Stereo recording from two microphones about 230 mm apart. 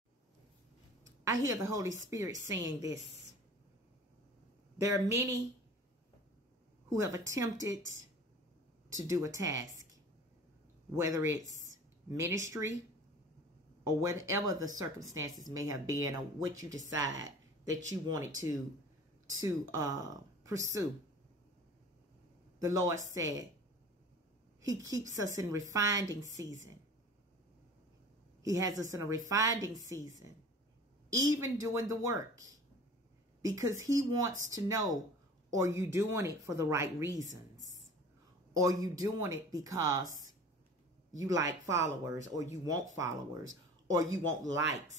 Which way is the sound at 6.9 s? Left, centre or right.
Centre.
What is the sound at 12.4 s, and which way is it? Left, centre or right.
Speech, centre.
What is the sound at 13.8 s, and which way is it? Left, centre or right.
Speech, centre.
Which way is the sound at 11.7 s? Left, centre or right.
Centre.